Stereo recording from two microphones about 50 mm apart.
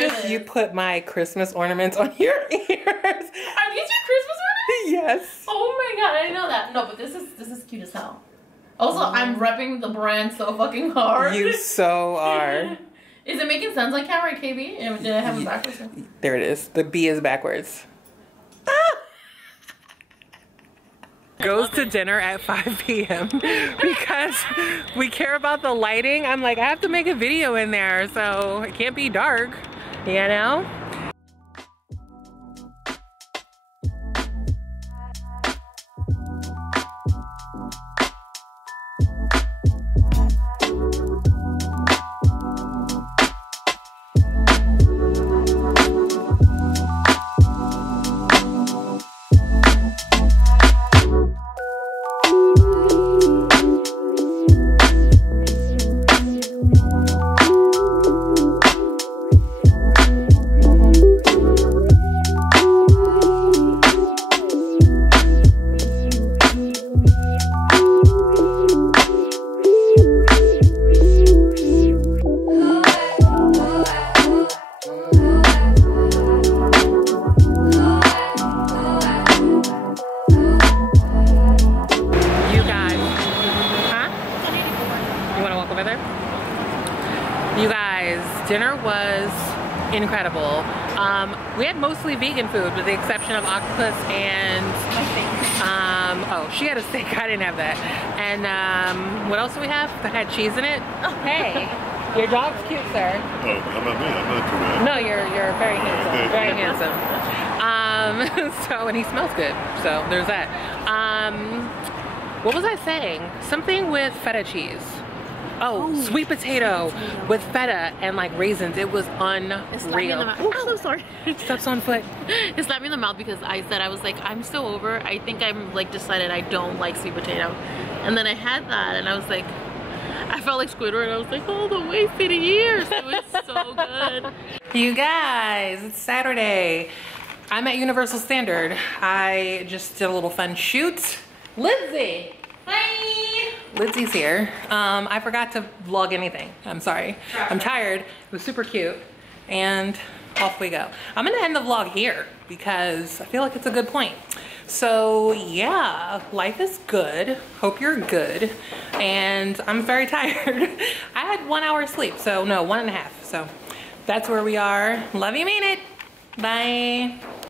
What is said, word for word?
If you put my Christmas ornaments on your ears. Are these your Christmas ornaments? Yes. Oh my god, I didn't know that. No, but this is this is cute as hell. Also, oh. I'm repping the brand so fucking hard. You so are. Is it making sense like camera K B? Did I have it backwards? There it is. The B is backwards. Ah! Goes to dinner at five P M because we care about the lighting. I'm like, I have to make a video in there, so it can't be dark, you know? You guys, dinner was incredible. Um, we had mostly vegan food with the exception of octopus and um, oh, she had a steak, I didn't have that. And um, what else do we have that had cheese in it? Oh. Hey, your dog's cute, sir. Oh, how about me? I'm not too bad. No, you're, you're very handsome, very handsome. Um, so, and he smells good, so there's that. Um, what was I saying? Something with feta cheese. Oh, oh, sweet potato, sweet potato with feta and like raisins. It was unreal. Oh, I'm so sorry. Steps on foot. It slapped me in the mouth because I said, I was like, I'm so over. I think I'm like decided I don't like sweet potato. And then I had that and I was like, I felt like Squidward. And I was like, oh, the wasted years. It was so good. You guys, it's Saturday. I'm at Universal Standard. I just did a little fun shoot. Lindsay. Hi. Lindsay's here. Um, I forgot to vlog anything. I'm sorry. I'm tired. It was super cute. And off we go. I'm gonna end the vlog here because I feel like it's a good point. So yeah, life is good. Hope you're good. And I'm very tired. I had one hour sleep. So no, one and a half. So that's where we are. Love you, mean it. Bye.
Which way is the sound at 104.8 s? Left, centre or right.
Centre.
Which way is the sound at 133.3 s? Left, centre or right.
Left.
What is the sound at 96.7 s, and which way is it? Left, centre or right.
Speech, centre.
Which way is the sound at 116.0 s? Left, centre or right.
Centre.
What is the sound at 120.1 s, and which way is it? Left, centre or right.
A woman's voice, right.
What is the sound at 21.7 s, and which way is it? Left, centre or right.
Speech, centre.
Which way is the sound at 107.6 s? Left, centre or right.
Centre.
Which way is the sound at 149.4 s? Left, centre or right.
Centre.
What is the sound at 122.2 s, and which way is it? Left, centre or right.
A woman's voice, centre.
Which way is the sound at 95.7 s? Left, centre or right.
Centre.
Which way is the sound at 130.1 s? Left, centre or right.
Centre.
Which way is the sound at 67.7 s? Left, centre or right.
Centre.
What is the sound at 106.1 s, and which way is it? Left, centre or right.
Speech, centre.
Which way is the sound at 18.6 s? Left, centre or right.
Centre.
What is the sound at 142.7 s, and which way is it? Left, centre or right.
A woman's voice, centre.